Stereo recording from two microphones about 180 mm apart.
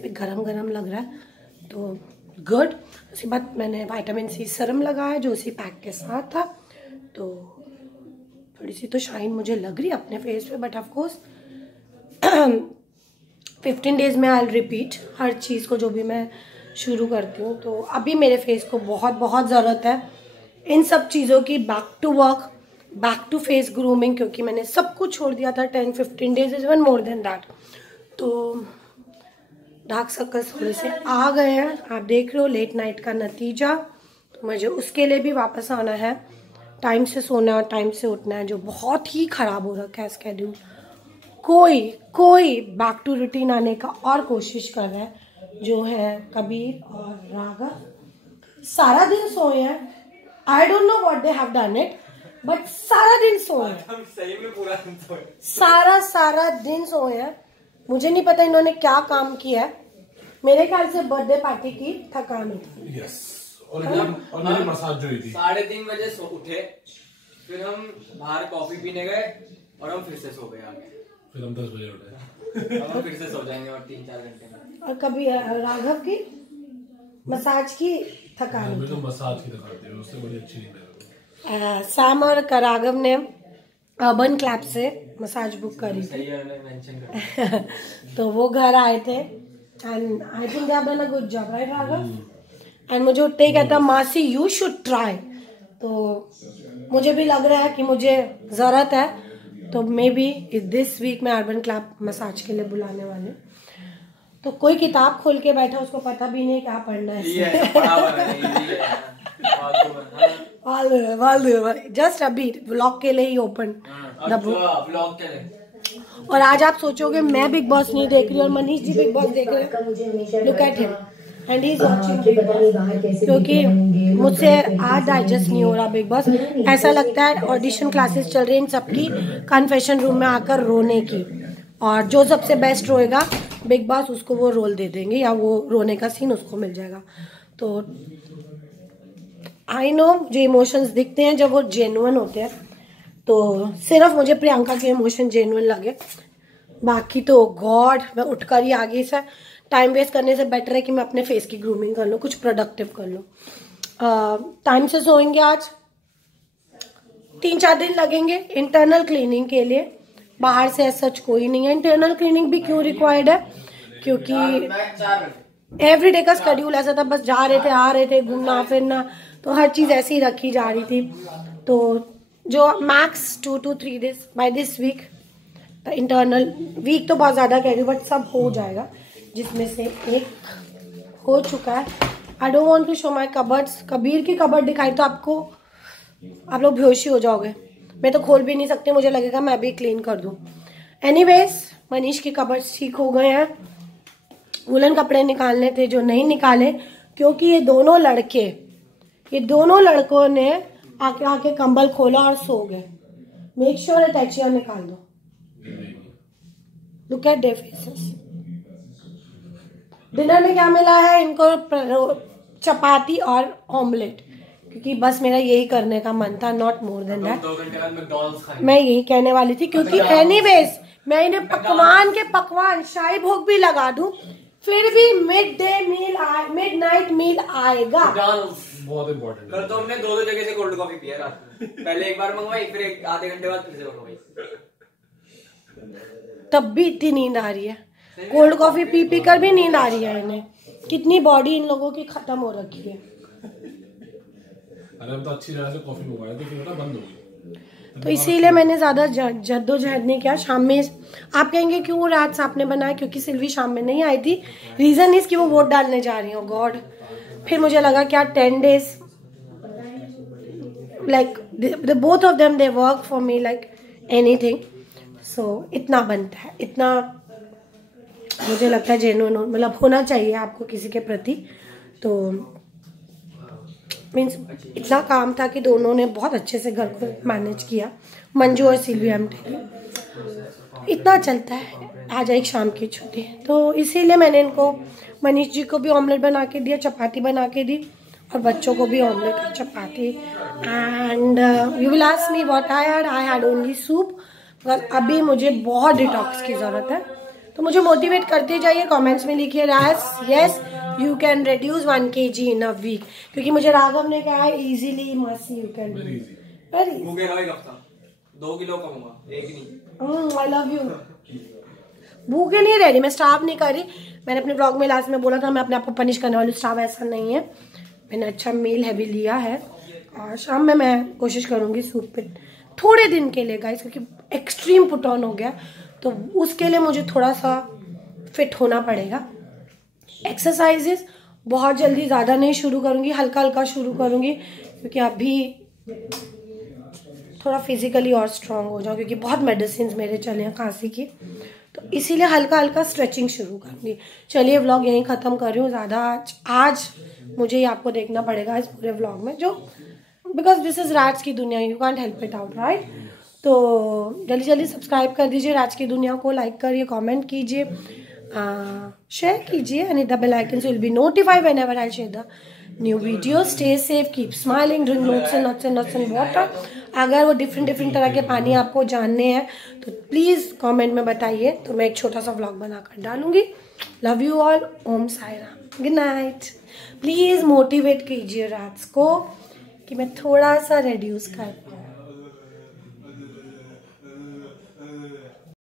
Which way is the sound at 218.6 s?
10° right (ahead or behind).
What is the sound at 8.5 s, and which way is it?
A woman's voice, 5° left (ahead or behind).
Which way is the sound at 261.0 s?
Centre (ahead or behind).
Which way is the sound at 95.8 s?
45° left (ahead or behind).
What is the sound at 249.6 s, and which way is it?
A woman's voice, 10° right (ahead or behind).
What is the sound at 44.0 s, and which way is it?
A woman's voice, centre (ahead or behind).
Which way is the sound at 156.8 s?
15° right (ahead or behind).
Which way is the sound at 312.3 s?
10° right (ahead or behind).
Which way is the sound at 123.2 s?
Centre (ahead or behind).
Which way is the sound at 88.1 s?
30° left (ahead or behind).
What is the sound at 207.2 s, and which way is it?
A woman's voice, 30° left (ahead or behind).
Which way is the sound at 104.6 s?
35° left (ahead or behind).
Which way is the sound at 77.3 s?
40° left (ahead or behind).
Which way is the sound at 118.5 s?
35° left (ahead or behind).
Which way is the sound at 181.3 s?
10° left (ahead or behind).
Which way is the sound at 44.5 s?
30° left (ahead or behind).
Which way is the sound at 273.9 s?
10° right (ahead or behind).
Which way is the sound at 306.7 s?
30° left (ahead or behind).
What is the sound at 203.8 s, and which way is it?
Speech, 30° left (ahead or behind).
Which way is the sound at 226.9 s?
25° left (ahead or behind).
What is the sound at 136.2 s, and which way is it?
A woman's voice, 5° right (ahead or behind).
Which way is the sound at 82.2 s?
10° left (ahead or behind).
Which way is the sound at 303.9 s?
40° left (ahead or behind).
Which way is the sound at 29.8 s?
Centre (ahead or behind).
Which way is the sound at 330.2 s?
Centre (ahead or behind).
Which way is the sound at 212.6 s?
15° right (ahead or behind).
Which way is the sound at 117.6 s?
25° left (ahead or behind).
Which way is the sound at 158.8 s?
5° right (ahead or behind).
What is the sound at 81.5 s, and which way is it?
A woman's voice, 45° left (ahead or behind).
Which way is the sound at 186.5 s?
Centre (ahead or behind).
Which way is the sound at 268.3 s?
10° right (ahead or behind).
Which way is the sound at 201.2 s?
20° left (ahead or behind).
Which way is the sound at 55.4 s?
30° left (ahead or behind).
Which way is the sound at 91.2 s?
30° left (ahead or behind).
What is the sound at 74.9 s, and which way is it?
A woman's voice, 40° left (ahead or behind).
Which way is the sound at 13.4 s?
Centre (ahead or behind).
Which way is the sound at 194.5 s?
10° right (ahead or behind).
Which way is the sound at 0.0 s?
5° left (ahead or behind).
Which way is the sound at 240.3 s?
35° left (ahead or behind).